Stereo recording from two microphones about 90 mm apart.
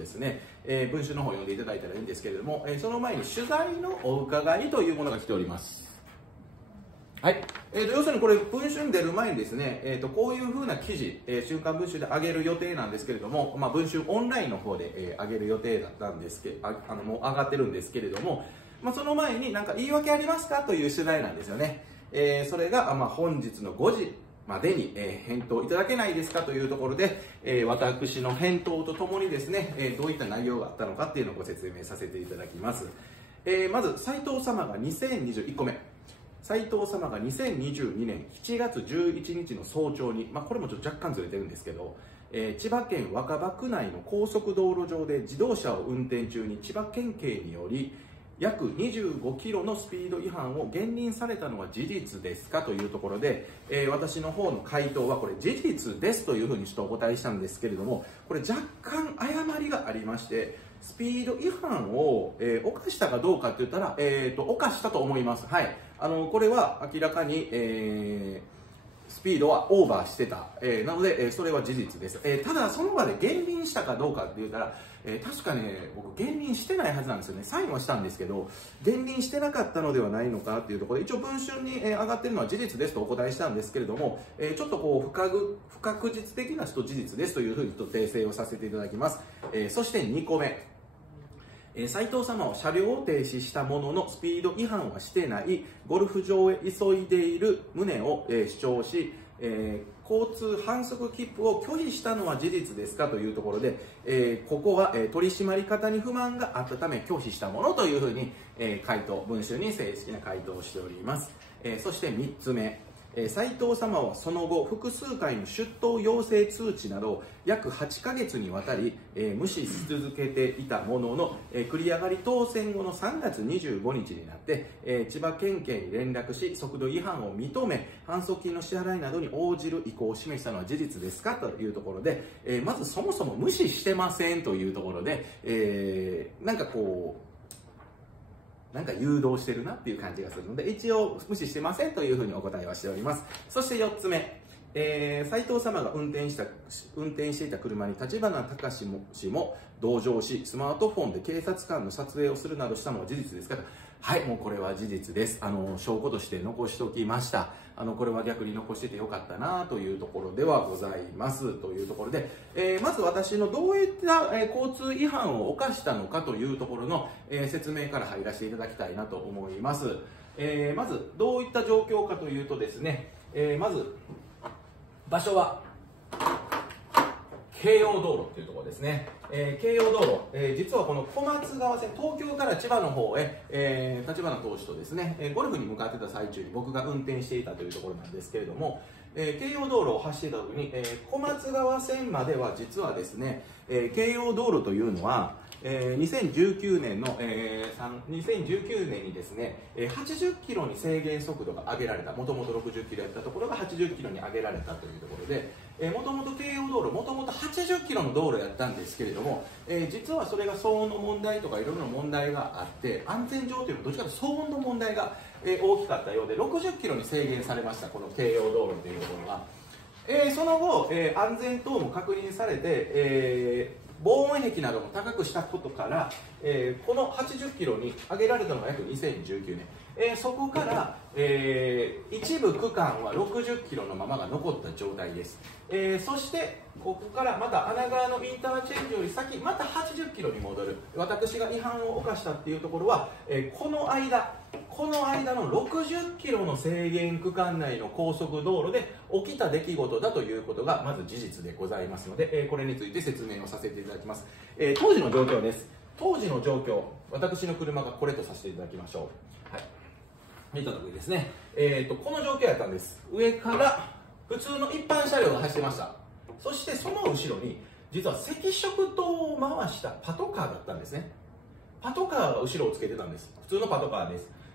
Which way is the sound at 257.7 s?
35° right (ahead or behind).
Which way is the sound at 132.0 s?
25° right (ahead or behind).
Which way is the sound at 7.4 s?
25° right (ahead or behind).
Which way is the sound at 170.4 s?
15° right (ahead or behind).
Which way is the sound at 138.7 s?
30° right (ahead or behind).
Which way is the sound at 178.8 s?
20° right (ahead or behind).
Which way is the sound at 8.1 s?
25° right (ahead or behind).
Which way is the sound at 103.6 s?
35° right (ahead or behind).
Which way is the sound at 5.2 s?
50° right (ahead or behind).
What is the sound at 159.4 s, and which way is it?
Speech, 40° right (ahead or behind).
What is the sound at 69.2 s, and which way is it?
Speech, 35° right (ahead or behind).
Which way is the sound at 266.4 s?
25° right (ahead or behind).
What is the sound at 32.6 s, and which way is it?
A man's voice, 25° right (ahead or behind).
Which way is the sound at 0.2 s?
30° right (ahead or behind).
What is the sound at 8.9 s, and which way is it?
A man's voice, 40° right (ahead or behind).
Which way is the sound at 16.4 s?
25° right (ahead or behind).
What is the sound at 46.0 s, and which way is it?
A man's voice, 25° right (ahead or behind).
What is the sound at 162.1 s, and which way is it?
A man's voice, 30° right (ahead or behind).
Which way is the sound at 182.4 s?
30° right (ahead or behind).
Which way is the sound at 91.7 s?
25° right (ahead or behind).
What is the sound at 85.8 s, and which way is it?
Speech, 25° right (ahead or behind).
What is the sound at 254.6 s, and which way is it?
Speech, 20° right (ahead or behind).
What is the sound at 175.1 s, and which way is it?
A man's voice, 20° right (ahead or behind).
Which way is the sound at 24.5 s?
25° right (ahead or behind).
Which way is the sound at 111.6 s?
25° right (ahead or behind).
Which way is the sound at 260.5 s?
20° right (ahead or behind).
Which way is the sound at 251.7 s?
20° right (ahead or behind).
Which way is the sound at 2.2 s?
30° right (ahead or behind).